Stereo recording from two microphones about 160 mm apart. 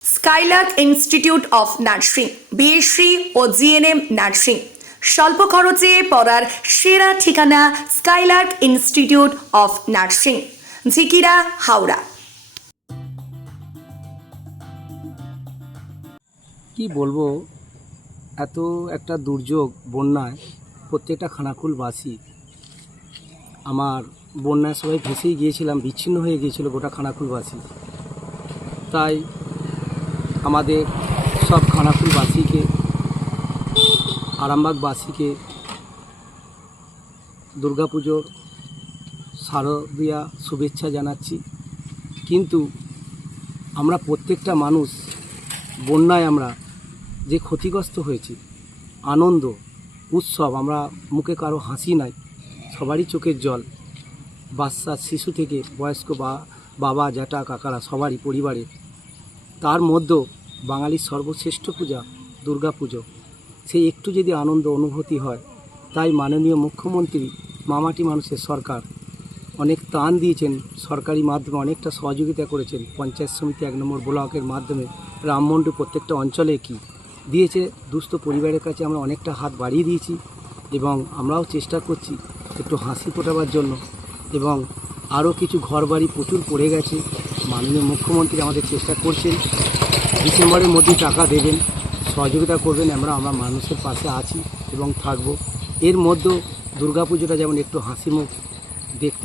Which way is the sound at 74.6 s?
20° right (ahead or behind).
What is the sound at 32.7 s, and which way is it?
Motorcycle, 20° right (ahead or behind).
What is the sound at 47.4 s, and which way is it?
Speech, centre (ahead or behind).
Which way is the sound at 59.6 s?
5° left (ahead or behind).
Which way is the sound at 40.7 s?
Centre (ahead or behind).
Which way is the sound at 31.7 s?
20° right (ahead or behind).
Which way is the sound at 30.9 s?
50° right (ahead or behind).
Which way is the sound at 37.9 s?
Centre (ahead or behind).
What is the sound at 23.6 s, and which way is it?
Speech, 5° left (ahead or behind).